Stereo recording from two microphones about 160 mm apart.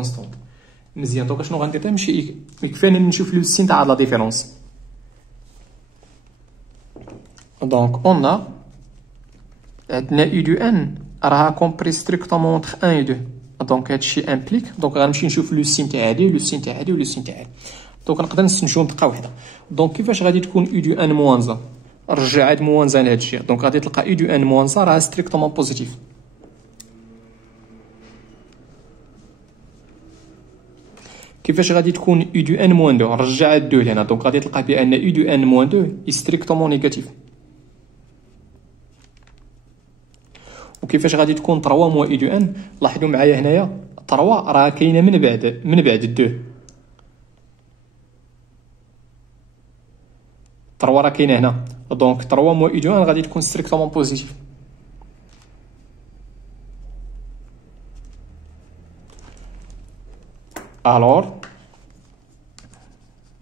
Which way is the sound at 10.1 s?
20° right (ahead or behind).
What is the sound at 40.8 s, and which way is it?
Speech, 50° right (ahead or behind).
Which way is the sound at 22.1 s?
65° right (ahead or behind).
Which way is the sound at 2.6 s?
20° right (ahead or behind).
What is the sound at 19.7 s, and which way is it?
Speech, 40° right (ahead or behind).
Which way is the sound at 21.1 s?
35° right (ahead or behind).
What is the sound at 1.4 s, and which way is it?
Speech, 35° right (ahead or behind).